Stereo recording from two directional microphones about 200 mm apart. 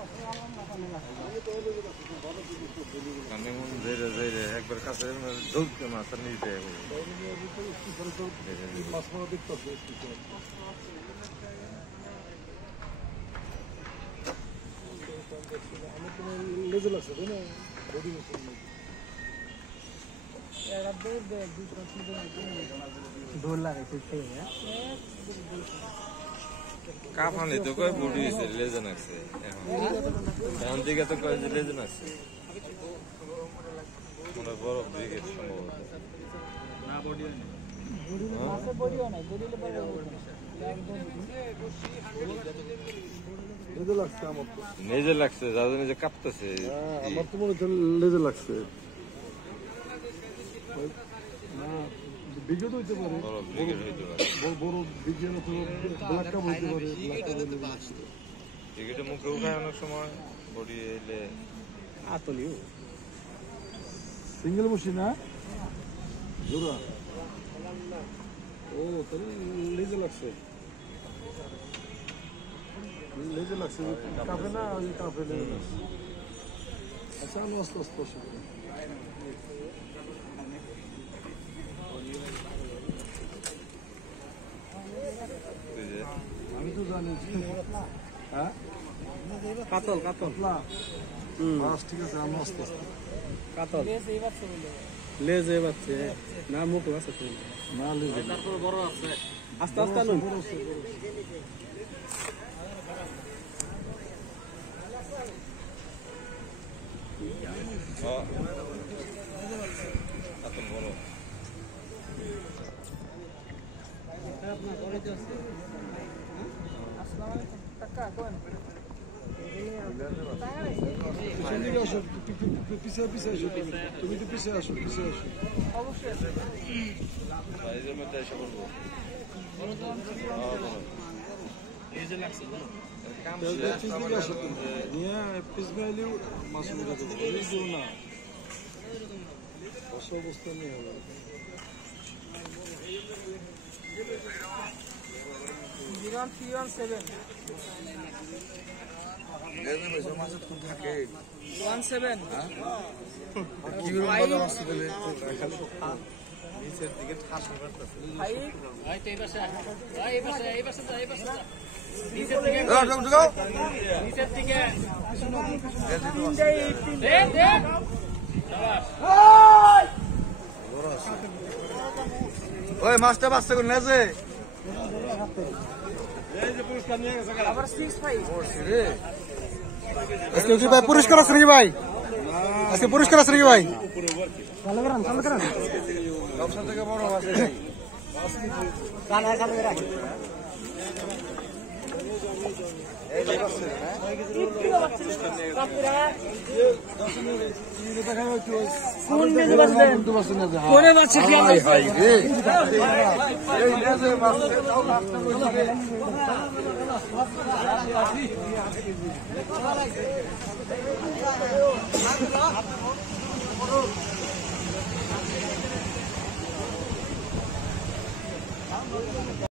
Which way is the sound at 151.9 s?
60° left (ahead or behind).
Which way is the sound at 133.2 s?
35° left (ahead or behind).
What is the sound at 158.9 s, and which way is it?
Speech, 55° left (ahead or behind).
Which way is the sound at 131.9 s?
45° left (ahead or behind).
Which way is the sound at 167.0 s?
60° left (ahead or behind).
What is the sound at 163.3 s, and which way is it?
Speech, 45° left (ahead or behind).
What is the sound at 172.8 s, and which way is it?
A man's voice, 5° left (ahead or behind).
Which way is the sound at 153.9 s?
55° left (ahead or behind).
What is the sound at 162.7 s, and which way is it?
A man's voice, centre (ahead or behind).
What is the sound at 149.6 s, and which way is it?
A man's voice, 55° left (ahead or behind).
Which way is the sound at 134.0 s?
55° left (ahead or behind).